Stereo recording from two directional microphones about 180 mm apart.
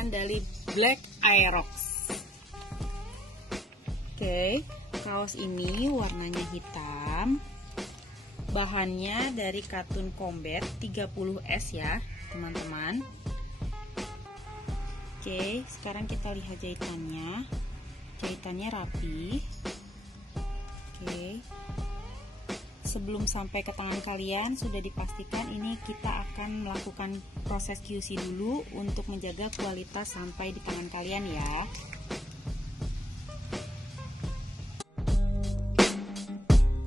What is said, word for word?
dari Black Aerox. Oke, kaos ini warnanya hitam. Bahannya dari katun combat tiga puluh S ya, teman-teman. Oke, sekarang kita lihat jahitannya. Jahitannya rapi. Oke. Sebelum sampai ke tangan kalian sudah dipastikan ini kita akan melakukan proses Q C dulu untuk menjaga kualitas sampai di tangan kalian ya.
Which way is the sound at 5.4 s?
50° left (ahead or behind).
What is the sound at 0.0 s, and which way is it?
Speech, 40° left (ahead or behind).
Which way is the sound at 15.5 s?
40° left (ahead or behind).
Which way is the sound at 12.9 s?
Centre (ahead or behind).